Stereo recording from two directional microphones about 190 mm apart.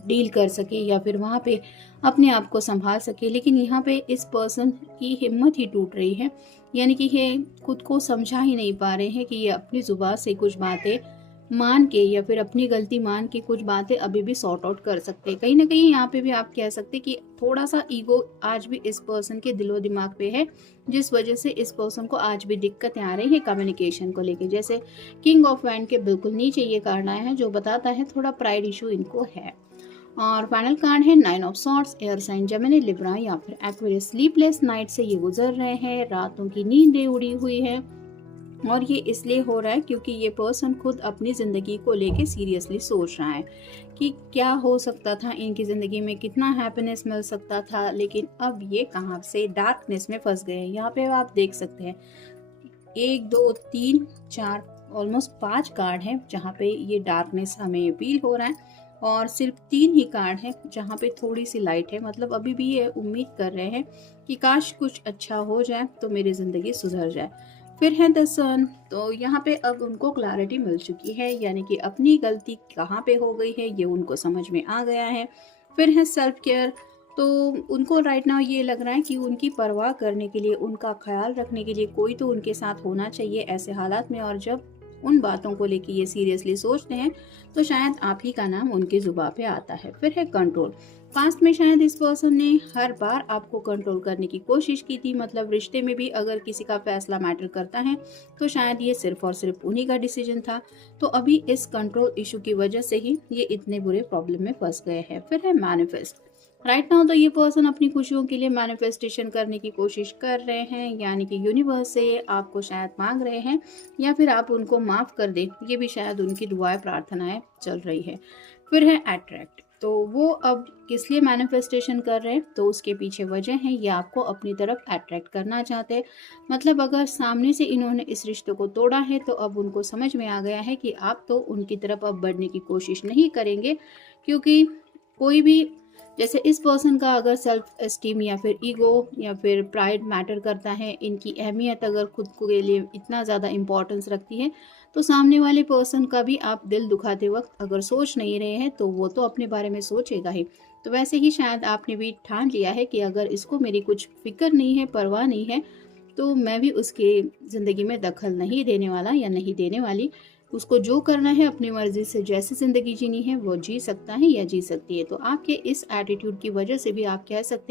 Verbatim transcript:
Deal कर सके या फिर वहाँ पे अपने आप को संभाल सके। लेकिन यहाँ पे इस पर्सन की हिम्मत ही टूट रही है, यानी कि ये खुद को समझा ही नहीं पा रहे हैं कि ये अपनी जुबान से कुछ बातें मान के या फिर अपनी गलती मान के कुछ बातें अभी भी सॉर्ट आउट कर सकते हैं। कहीं ना कहीं यहाँ पे भी आप कह सकते हैं कि थोड़ा सा ईगो आज भी इस पर्सन के दिलो दिमाग पे है, जिस वजह से इस पर्सन को आज भी दिक्कतें आ रही है कम्युनिकेशन को लेके। जैसे किंग ऑफ वैंड के बिल्कुल नीचे ये कार्ड आया है जो बताता है थोड़ा प्राइड इशू इनको है। और फाइनल कार्ड है nine of swords, air sign Gemini, Libra या फिर एक्वेरियस। स्लीपलेस नाइट से ये गुजर रहे हैं, रातों की नींदें उड़ी हुई है और ये इसलिए हो रहा है क्योंकि ये पर्सन खुद अपनी ज़िंदगी को लेके सीरियसली सोच रहा है कि क्या हो सकता था इनकी ज़िंदगी में, कितना हैप्पीनेस मिल सकता था, लेकिन अब ये कहाँ से डार्कनेस में फंस गए हैं। यहाँ पे आप देख सकते हैं एक दो तीन चार ऑलमोस्ट पाँच कार्ड हैं जहाँ पे ये डार्कनेस हमें अपील हो रहा है और सिर्फ तीन ही कार्ड है जहाँ पे थोड़ी सी लाइट है। मतलब अभी भी ये उम्मीद कर रहे हैं कि काश कुछ अच्छा हो जाए तो मेरी ज़िंदगी सुधर जाए। फिर है द सन, तो यहाँ पे अब उनको क्लैरिटी मिल चुकी है, यानी कि अपनी गलती कहाँ पे हो गई है ये उनको समझ में आ गया है। फिर है सेल्फ केयर, तो उनको राइट नाउ ये लग रहा है कि उनकी परवाह करने के लिए, उनका ख्याल रखने के लिए कोई तो उनके साथ होना चाहिए ऐसे हालात में। और जब उन बातों को लेके ये सीरियसली सोचते हैं तो शायद आप ही का नाम उनकी जुबान पे आता है। फिर है कंट्रोल, पास्ट में शायद इस पर्सन ने हर बार आपको कंट्रोल करने की कोशिश की थी। मतलब रिश्ते में भी अगर किसी का फैसला मैटर करता है तो शायद ये सिर्फ और सिर्फ उन्हीं का डिसीजन था। तो अभी इस कंट्रोल इशू की वजह से ही ये इतने बुरे प्रॉब्लम में फंस गए हैं। फिर है मैनिफेस्ट, राइट नाउ तो ये पर्सन अपनी खुशियों के लिए मैनिफेस्टेशन करने की कोशिश कर रहे हैं, यानी कि यूनिवर्स से आपको शायद मांग रहे हैं या फिर आप उनको माफ़ कर दें, ये भी शायद उनकी दुआएं प्रार्थनाएं चल रही है। फिर है अट्रैक्ट, तो वो अब किस लिए मैनिफेस्टेशन कर रहे हैं, तो उसके पीछे वजह है ये आपको अपनी तरफ अट्रैक्ट करना चाहते हैं। मतलब अगर सामने से इन्होंने इस रिश्ते को तोड़ा है तो अब उनको समझ में आ गया है कि आप तो उनकी तरफ अब बढ़ने की कोशिश नहीं करेंगे, क्योंकि कोई भी, जैसे इस पर्सन का अगर सेल्फ एस्टीम या फिर ईगो या फिर प्राइड मैटर करता है, इनकी अहमियत अगर खुद के लिए इतना ज़्यादा इम्पोर्टेंस रखती है, तो सामने वाले पर्सन का भी आप दिल दुखाते वक्त अगर सोच नहीं रहे हैं तो वो तो अपने बारे में सोचेगा ही। तो वैसे ही शायद आपने भी ठान लिया है कि अगर इसको मेरी कुछ फिक्र नहीं है, परवाह नहीं है, तो मैं भी उसके ज़िंदगी में दखल नहीं देने वाला या नहीं देने वाली। उसको जो करना है अपनी मर्जी से, जैसे ज़िंदगी जीनी है वो जी सकता है या जी सकती है। तो आपके इस एटीट्यूड की वजह से भी आप कह सकते हैं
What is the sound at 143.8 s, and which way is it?
Speech, 40° left (ahead or behind).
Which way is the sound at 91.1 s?
35° left (ahead or behind).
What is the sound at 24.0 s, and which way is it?
A woman's voice, 40° left (ahead or behind).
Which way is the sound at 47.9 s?
35° left (ahead or behind).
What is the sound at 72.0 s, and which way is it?
Speech, 40° left (ahead or behind).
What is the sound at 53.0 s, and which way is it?
A woman's voice, 40° left (ahead or behind).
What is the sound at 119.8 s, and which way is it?
A woman's voice, 40° left (ahead or behind).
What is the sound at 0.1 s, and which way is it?
A woman's voice, 35° left (ahead or behind).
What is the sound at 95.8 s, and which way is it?
A woman's voice, 35° left (ahead or behind).